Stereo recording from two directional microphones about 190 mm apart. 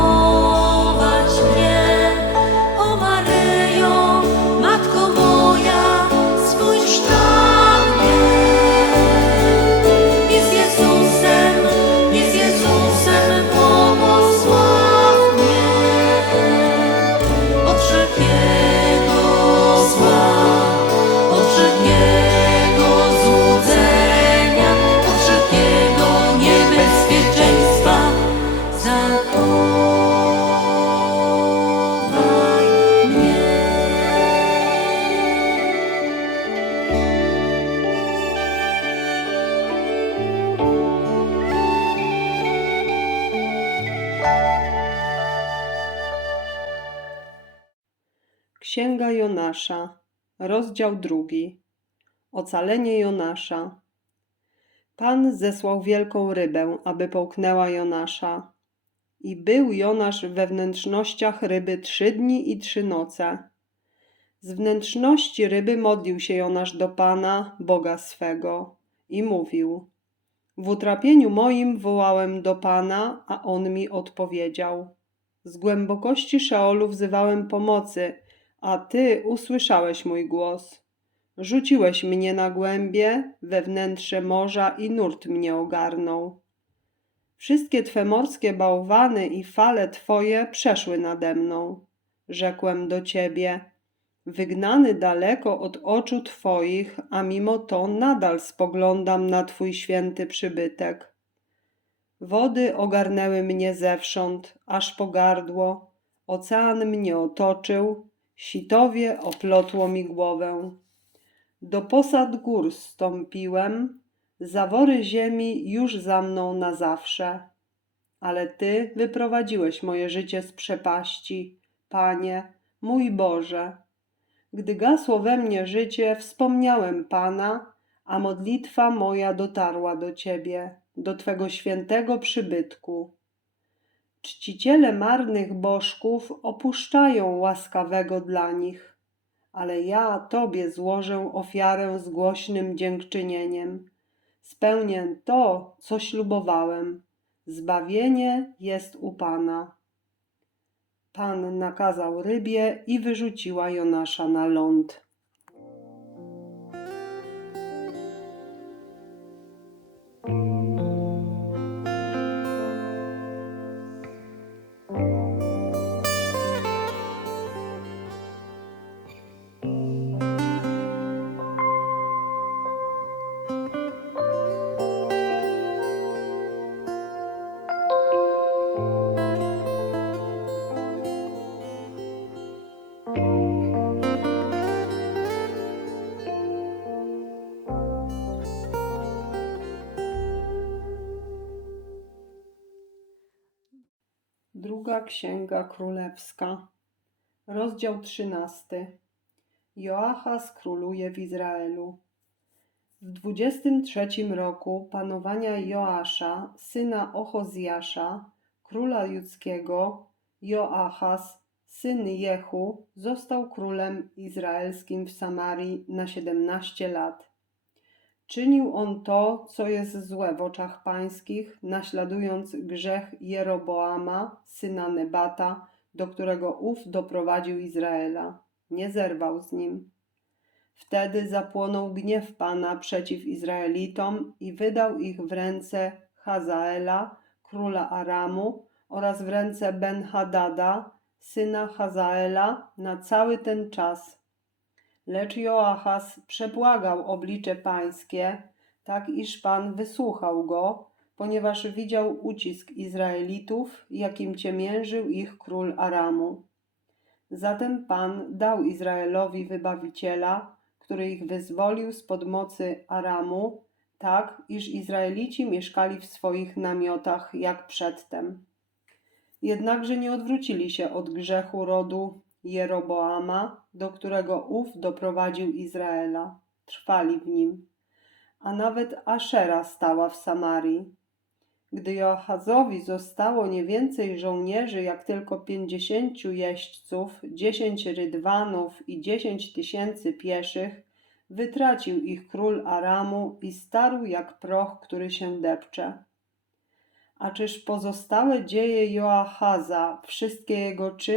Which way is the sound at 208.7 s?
40° left (ahead or behind).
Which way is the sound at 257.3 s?
30° left (ahead or behind).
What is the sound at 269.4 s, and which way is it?
Speech, 35° left (ahead or behind).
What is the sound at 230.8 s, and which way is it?
Speech, 35° left (ahead or behind).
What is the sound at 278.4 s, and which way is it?
Speech, 35° left (ahead or behind).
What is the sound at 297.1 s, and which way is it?
Speech, 35° left (ahead or behind).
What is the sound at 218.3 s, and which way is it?
Speech, 40° left (ahead or behind).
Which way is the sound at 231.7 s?
35° left (ahead or behind).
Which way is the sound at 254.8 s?
30° left (ahead or behind).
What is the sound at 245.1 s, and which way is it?
Speech, 35° left (ahead or behind).